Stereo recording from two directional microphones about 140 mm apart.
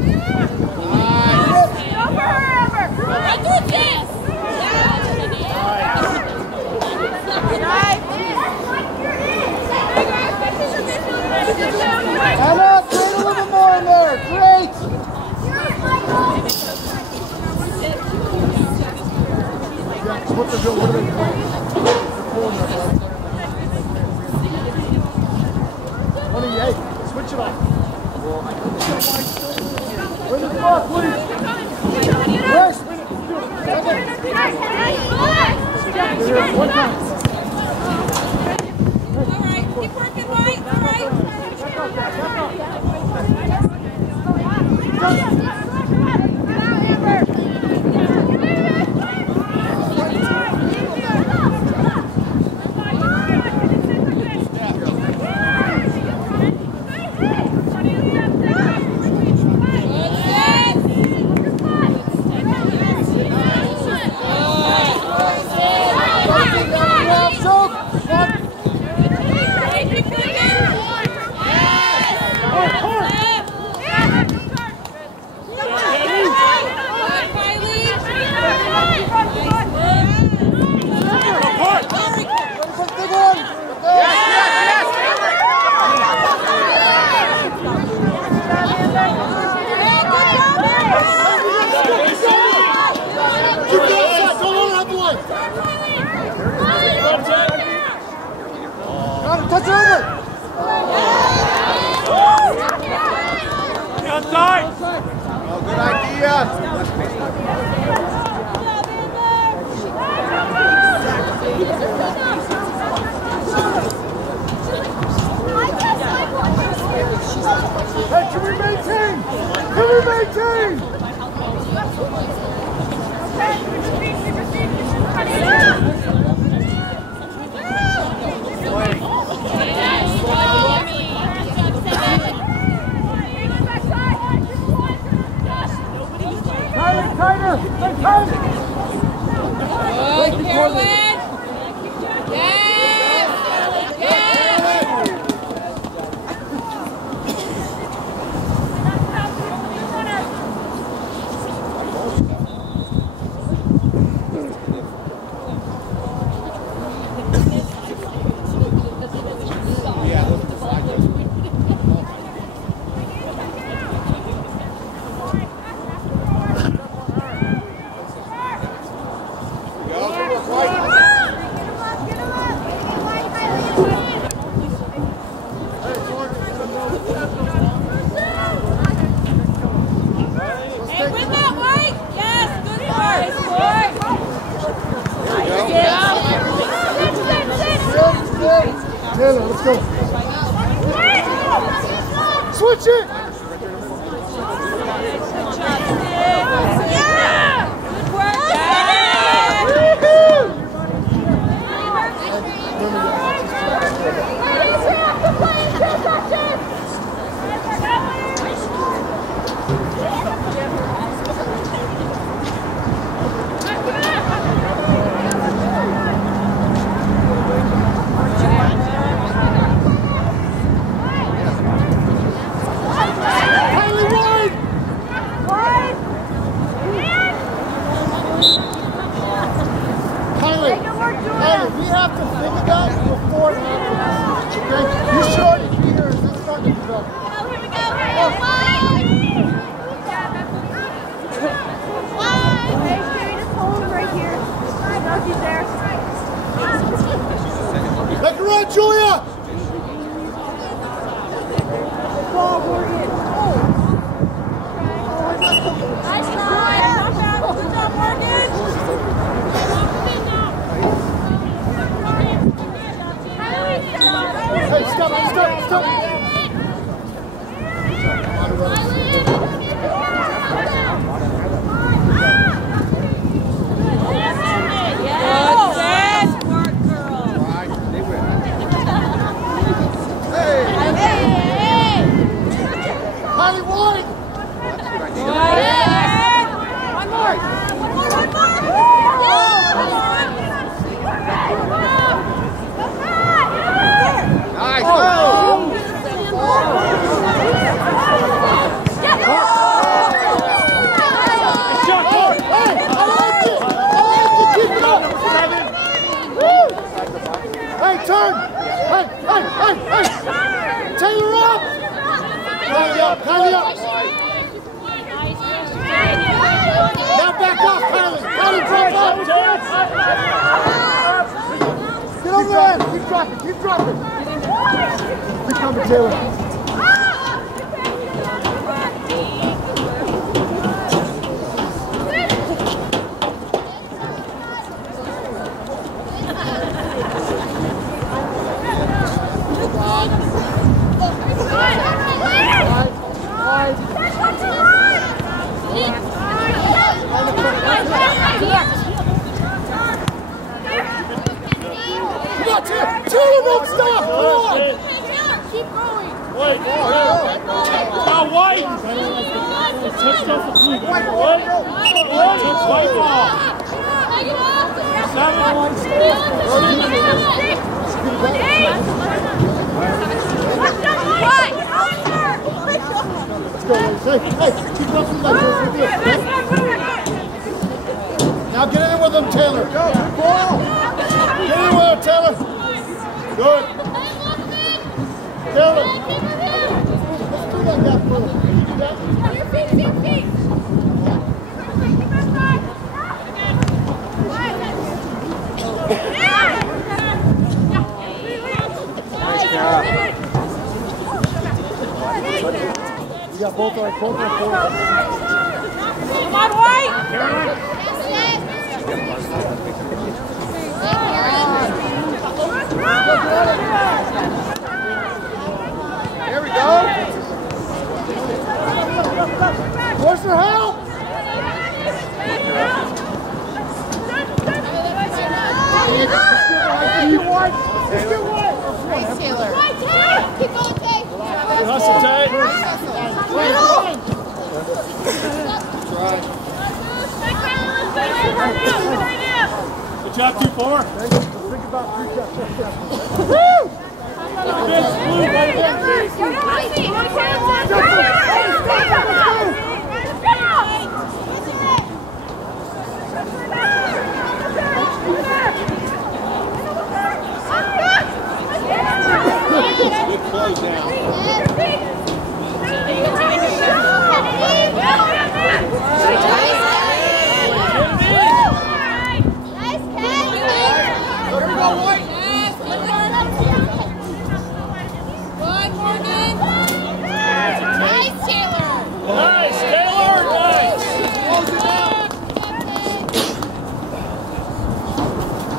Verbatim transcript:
Emma, create a little bit more in there. Great. What's the deal? What are they playing? twenty-eight. Switch it off. Where the fuck? What is it? Yes. One time. All right. Keep working, White. All right. Touch it over! Outside! Oh, good idea! Hey, can we maintain? Can we maintain? Tighter! Tighter! Good, Carolyn! Yes! Yes! Taylor, let's go. Switch it! Yeah! Good work, Dad! We have to think about it before and after this. Okay? You should already be here as this starting to develop. Oh, here we go. Here we go. Five. Five. Hey, Sherry, just hold him right here. I know she's there. Back around, Julia.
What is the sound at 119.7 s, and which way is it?
Run, 20° right (ahead or behind).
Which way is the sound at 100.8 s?
25° right (ahead or behind).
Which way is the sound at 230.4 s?
35° right (ahead or behind).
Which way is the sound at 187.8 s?
25° left (ahead or behind).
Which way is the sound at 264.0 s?
15° right (ahead or behind).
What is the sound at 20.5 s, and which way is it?
Music, 40° right (ahead or behind).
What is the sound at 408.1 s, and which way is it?
Children playing, 40° right (ahead or behind).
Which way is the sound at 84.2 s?
5° right (ahead or behind).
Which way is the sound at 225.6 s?
15° right (ahead or behind).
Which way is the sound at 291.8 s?
35° right (ahead or behind).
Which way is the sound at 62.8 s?
40° right (ahead or behind).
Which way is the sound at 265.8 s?
25° left (ahead or behind).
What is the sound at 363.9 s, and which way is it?
Run, 35° right (ahead or behind).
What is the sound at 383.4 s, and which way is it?
Run, 40° right (ahead or behind).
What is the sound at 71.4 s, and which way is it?
Run, 40° right (ahead or behind).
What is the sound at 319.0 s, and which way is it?
Speech, 35° left (ahead or behind).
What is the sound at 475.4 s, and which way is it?
Vehicle, 40° right (ahead or behind).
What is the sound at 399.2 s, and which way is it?
Run, 30° left (ahead or behind).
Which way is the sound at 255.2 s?
25° left (ahead or behind).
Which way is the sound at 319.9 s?
15° left (ahead or behind).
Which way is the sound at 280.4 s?
Centre (ahead or behind).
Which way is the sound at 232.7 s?
35° right (ahead or behind).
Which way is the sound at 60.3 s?
40° right (ahead or behind).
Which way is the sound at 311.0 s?
30° right (ahead or behind).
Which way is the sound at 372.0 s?
20° left (ahead or behind).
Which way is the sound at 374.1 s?
40° right (ahead or behind).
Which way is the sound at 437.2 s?
5° left (ahead or behind).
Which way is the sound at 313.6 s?
30° left (ahead or behind).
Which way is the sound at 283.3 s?
30° right (ahead or behind).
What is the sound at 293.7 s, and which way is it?
Run, 15° right (ahead or behind).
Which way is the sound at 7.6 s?
15° right (ahead or behind).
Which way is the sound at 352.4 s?
35° right (ahead or behind).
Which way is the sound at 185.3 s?
15° right (ahead or behind).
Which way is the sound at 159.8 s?
40° right (ahead or behind).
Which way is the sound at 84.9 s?
15° left (ahead or behind).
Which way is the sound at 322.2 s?
25° left (ahead or behind).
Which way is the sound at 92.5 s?
35° left (ahead or behind).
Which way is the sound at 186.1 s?
30° right (ahead or behind).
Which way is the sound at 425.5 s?
25° left (ahead or behind).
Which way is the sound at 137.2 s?
10° right (ahead or behind).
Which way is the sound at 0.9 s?
40° right (ahead or behind).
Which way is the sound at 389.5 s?
40° right (ahead or behind).